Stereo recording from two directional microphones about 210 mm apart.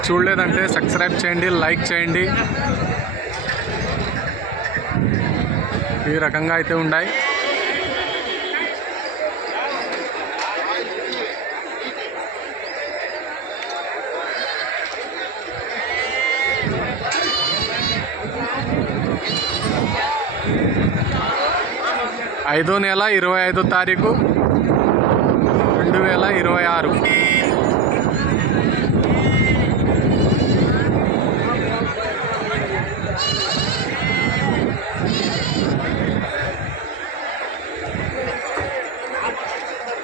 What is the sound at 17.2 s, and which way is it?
Crowd, 45° left (ahead or behind).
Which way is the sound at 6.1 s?
Centre (ahead or behind).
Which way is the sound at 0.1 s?
Centre (ahead or behind).